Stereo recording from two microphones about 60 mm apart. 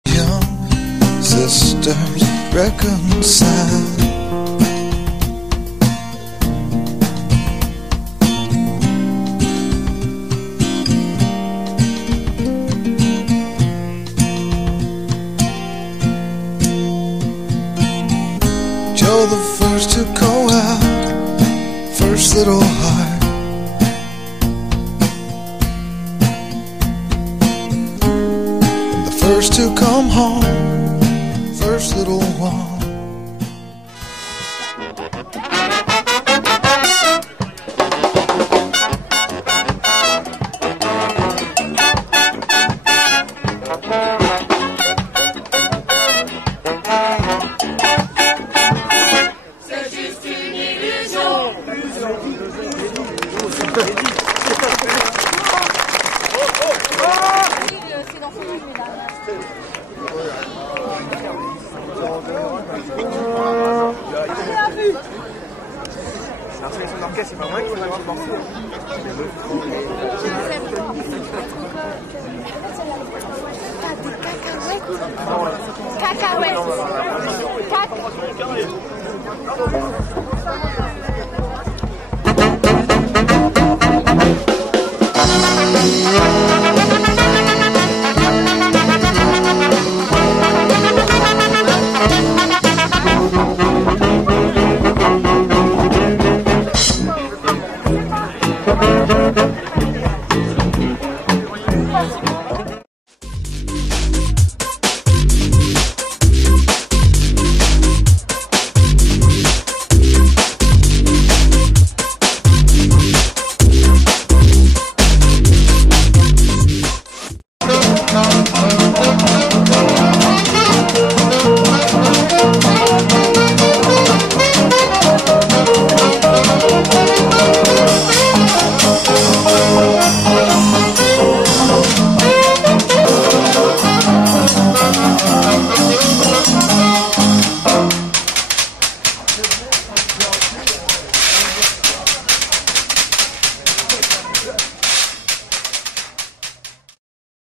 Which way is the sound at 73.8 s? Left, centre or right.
Left.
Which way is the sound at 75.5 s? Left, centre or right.
Left.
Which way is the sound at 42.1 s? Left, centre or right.
Left.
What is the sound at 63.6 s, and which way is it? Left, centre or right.
Foghorn, left.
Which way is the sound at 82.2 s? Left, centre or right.
Centre.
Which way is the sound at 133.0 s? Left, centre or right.
Right.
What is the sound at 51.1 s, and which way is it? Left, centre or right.
Choir, left.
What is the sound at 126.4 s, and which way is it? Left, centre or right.
Music, centre.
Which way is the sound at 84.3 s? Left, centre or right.
Centre.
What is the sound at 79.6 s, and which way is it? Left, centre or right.
Speech, left.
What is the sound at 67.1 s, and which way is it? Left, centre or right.
Speech, left.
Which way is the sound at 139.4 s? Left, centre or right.
Right.